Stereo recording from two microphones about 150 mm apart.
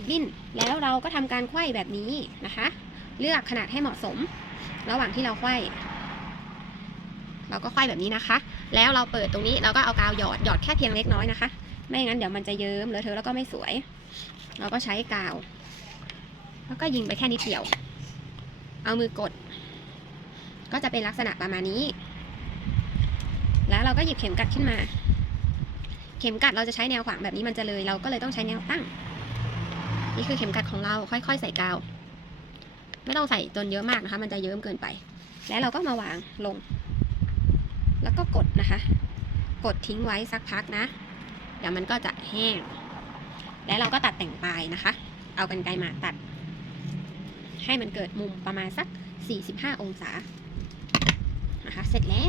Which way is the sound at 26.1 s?
20° left (ahead or behind).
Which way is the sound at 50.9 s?
30° right (ahead or behind).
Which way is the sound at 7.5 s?
20° left (ahead or behind).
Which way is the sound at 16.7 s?
15° left (ahead or behind).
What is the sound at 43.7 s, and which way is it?
A woman's voice, 15° left (ahead or behind).